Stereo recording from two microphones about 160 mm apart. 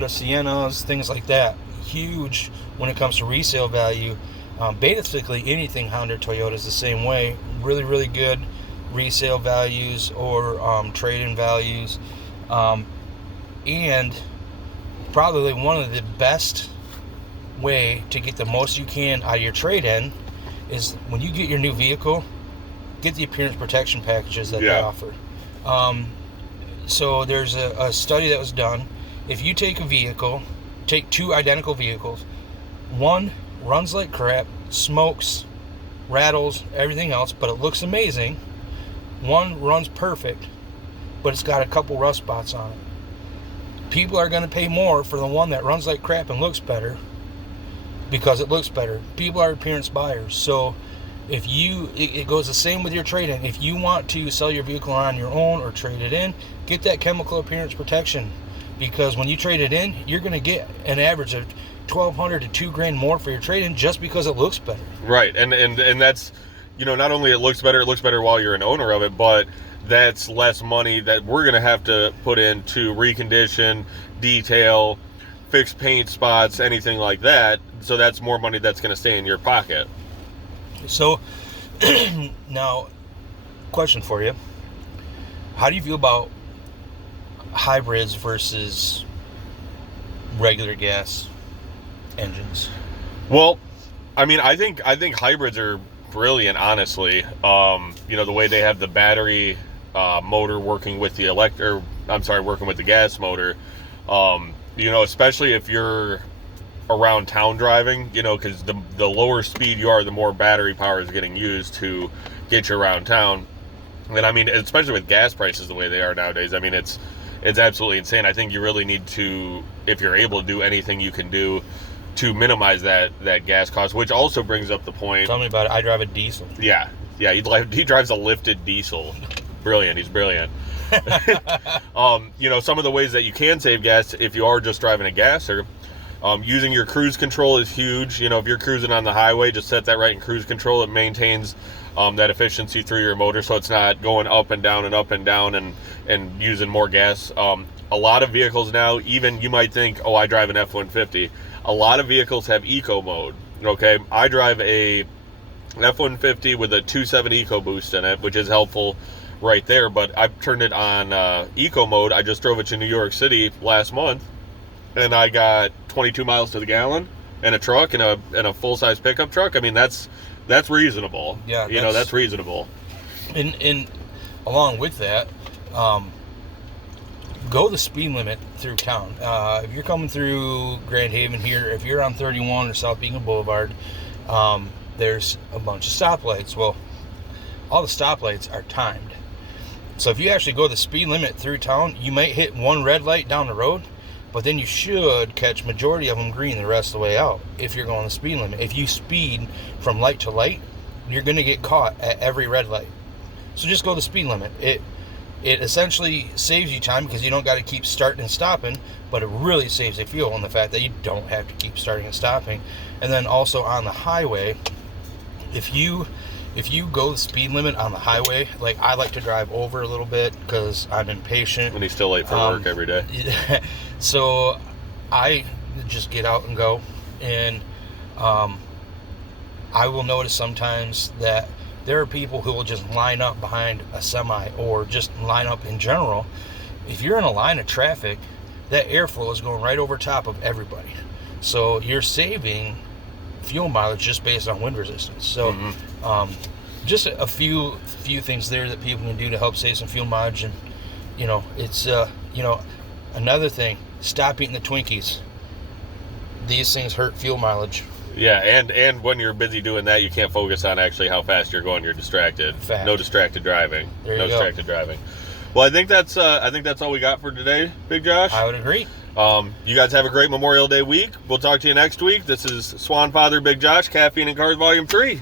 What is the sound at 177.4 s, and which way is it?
Speech, 20° right (ahead or behind).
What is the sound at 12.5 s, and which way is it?
Speech, 35° right (ahead or behind).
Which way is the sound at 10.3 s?
40° right (ahead or behind).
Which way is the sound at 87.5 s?
20° right (ahead or behind).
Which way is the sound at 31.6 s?
20° right (ahead or behind).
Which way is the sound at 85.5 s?
20° right (ahead or behind).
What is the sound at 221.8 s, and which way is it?
Speech, 20° left (ahead or behind).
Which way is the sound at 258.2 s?
20° left (ahead or behind).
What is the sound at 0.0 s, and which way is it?
Speech, 20° right (ahead or behind).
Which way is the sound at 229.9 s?
25° right (ahead or behind).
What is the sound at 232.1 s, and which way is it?
Speech, 25° right (ahead or behind).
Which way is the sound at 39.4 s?
25° right (ahead or behind).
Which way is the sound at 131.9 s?
20° left (ahead or behind).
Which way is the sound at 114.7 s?
20° left (ahead or behind).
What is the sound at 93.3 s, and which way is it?
Speech, 20° left (ahead or behind).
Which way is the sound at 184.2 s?
20° right (ahead or behind).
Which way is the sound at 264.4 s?
30° left (ahead or behind).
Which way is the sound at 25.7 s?
25° right (ahead or behind).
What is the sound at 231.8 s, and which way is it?
Speech, 35° right (ahead or behind).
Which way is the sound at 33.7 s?
25° right (ahead or behind).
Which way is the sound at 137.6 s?
20° left (ahead or behind).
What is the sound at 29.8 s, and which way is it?
Speech, 25° right (ahead or behind).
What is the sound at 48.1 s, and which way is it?
Speech, 20° right (ahead or behind).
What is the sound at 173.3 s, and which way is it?
Speech, 20° right (ahead or behind).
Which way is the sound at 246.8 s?
25° right (ahead or behind).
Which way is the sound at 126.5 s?
20° left (ahead or behind).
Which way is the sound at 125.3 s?
20° right (ahead or behind).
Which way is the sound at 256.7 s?
25° right (ahead or behind).